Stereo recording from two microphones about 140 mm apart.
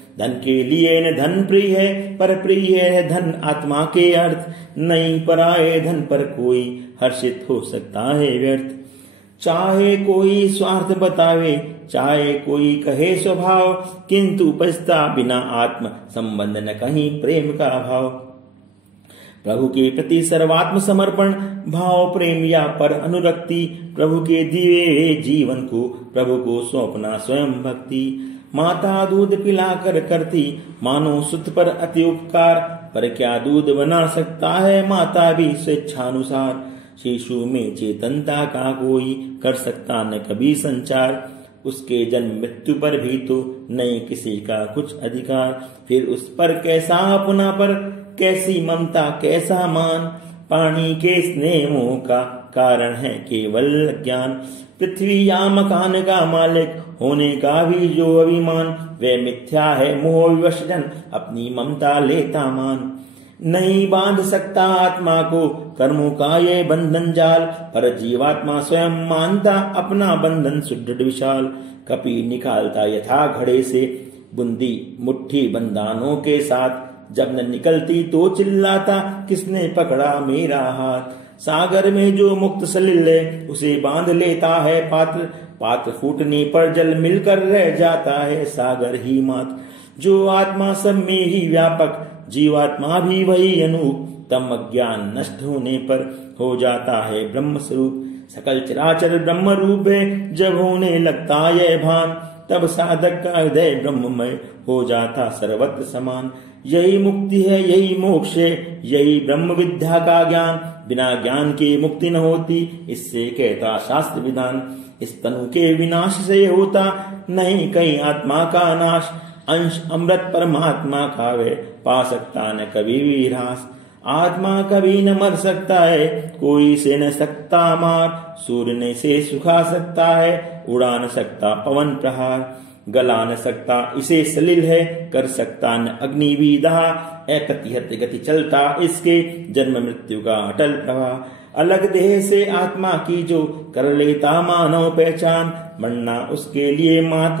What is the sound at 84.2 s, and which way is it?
Speech, 45° right (ahead or behind).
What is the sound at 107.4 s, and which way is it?
A man's voice, 40° right (ahead or behind).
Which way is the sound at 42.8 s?
45° right (ahead or behind).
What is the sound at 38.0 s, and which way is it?
A man's voice, 35° right (ahead or behind).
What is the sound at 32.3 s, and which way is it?
A man's voice, 40° right (ahead or behind).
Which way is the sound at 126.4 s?
40° right (ahead or behind).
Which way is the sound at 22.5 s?
45° right (ahead or behind).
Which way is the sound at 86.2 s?
40° right (ahead or behind).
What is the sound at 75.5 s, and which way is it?
Mantra, 35° right (ahead or behind).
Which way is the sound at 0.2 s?
40° right (ahead or behind).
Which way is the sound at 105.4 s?
40° right (ahead or behind).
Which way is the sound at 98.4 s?
45° right (ahead or behind).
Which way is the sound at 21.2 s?
35° right (ahead or behind).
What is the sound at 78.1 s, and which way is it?
Mantra, 35° right (ahead or behind).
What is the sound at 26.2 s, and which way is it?
A man's voice, 40° right (ahead or behind).